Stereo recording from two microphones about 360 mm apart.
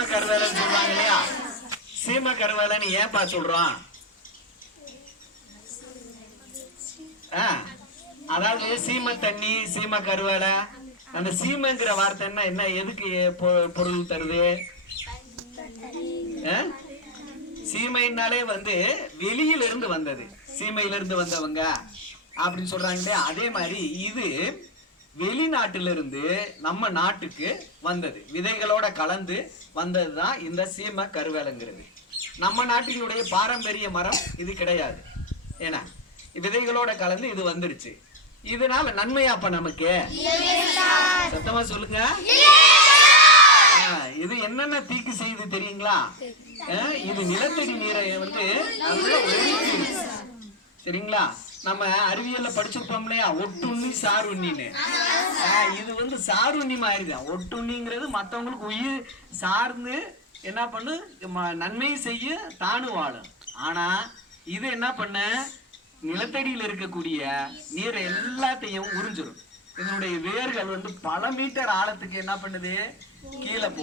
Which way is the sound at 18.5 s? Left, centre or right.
Centre.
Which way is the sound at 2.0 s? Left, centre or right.
Centre.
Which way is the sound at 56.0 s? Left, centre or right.
Left.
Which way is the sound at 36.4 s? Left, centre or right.
Centre.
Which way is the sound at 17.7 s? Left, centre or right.
Centre.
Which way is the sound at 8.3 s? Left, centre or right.
Left.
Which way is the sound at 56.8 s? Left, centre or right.
Centre.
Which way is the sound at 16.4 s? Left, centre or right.
Centre.